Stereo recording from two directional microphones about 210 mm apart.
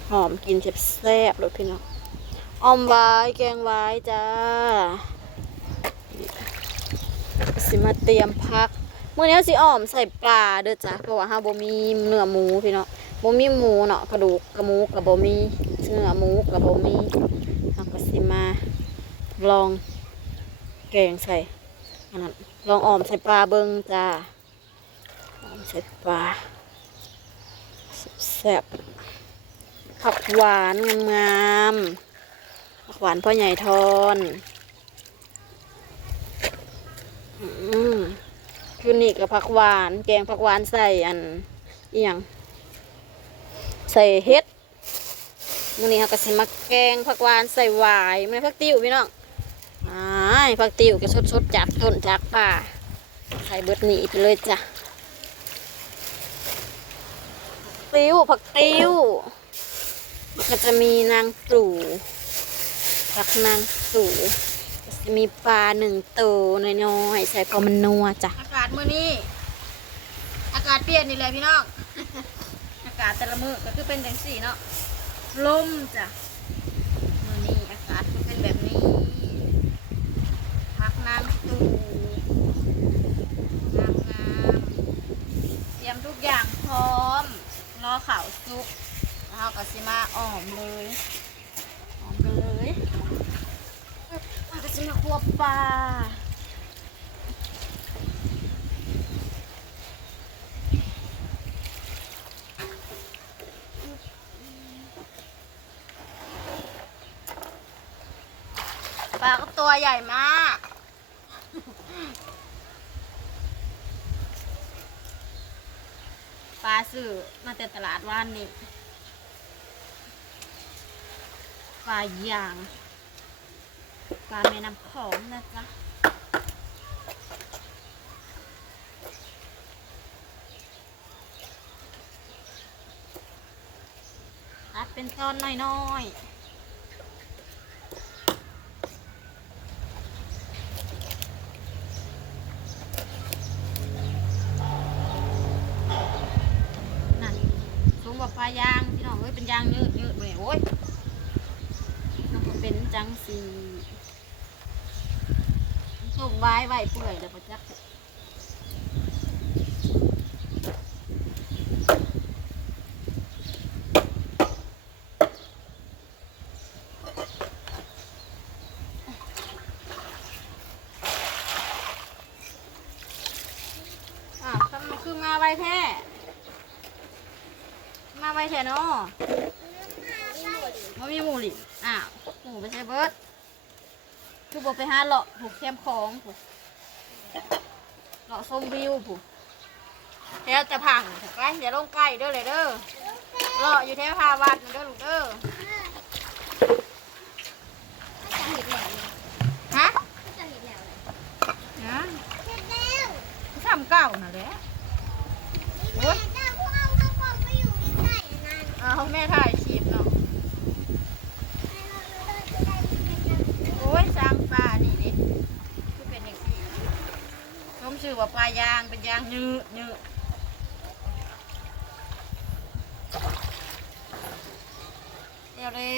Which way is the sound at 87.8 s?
10° right (ahead or behind).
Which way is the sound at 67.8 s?
20° right (ahead or behind).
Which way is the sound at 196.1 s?
5° left (ahead or behind).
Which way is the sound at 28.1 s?
25° right (ahead or behind).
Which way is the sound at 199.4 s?
Centre (ahead or behind).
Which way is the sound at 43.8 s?
5° right (ahead or behind).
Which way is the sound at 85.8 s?
10° right (ahead or behind).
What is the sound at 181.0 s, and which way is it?
Speech, 5° right (ahead or behind).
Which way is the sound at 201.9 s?
10° right (ahead or behind).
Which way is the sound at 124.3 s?
10° right (ahead or behind).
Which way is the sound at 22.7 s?
30° right (ahead or behind).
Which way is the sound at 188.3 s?
10° right (ahead or behind).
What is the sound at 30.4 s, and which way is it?
Speech, 25° right (ahead or behind).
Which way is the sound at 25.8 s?
30° right (ahead or behind).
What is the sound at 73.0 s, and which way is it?
Speech, 10° right (ahead or behind).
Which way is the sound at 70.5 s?
20° right (ahead or behind).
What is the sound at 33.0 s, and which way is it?
Speech, 25° right (ahead or behind).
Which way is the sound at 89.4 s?
10° right (ahead or behind).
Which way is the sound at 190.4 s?
5° right (ahead or behind).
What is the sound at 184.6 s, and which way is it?
Speech, 5° right (ahead or behind).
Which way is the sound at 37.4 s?
15° right (ahead or behind).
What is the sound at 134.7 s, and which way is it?
Speech, 5° right (ahead or behind).